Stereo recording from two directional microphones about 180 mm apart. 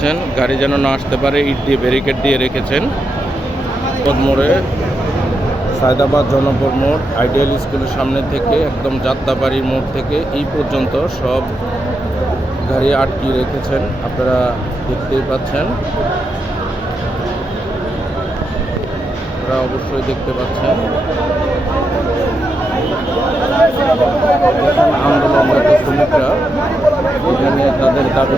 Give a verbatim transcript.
গাড়ি যেন না আসতে পারে ইট দিয়ে ব্যারিকেড দিয়ে রেখেছেন। মোড়ে সায়দাবাদ জনপদ মোড় আইডিয়াল স্কুলের সামনে থেকে একদম যাত্রাবাড়ির মোড় থেকে এই পর্যন্ত সব গাড়ি আটকিয়ে রেখেছেন, আপনারা দেখতেই পাচ্ছেন, আপনারা অবশ্যই দেখতে পাচ্ছেন। আন্দোলনরত শ্রমিকরা এখানে তাদের দাবি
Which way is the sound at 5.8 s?
20° left (ahead or behind).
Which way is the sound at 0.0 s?
5° left (ahead or behind).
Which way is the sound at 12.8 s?
5° left (ahead or behind).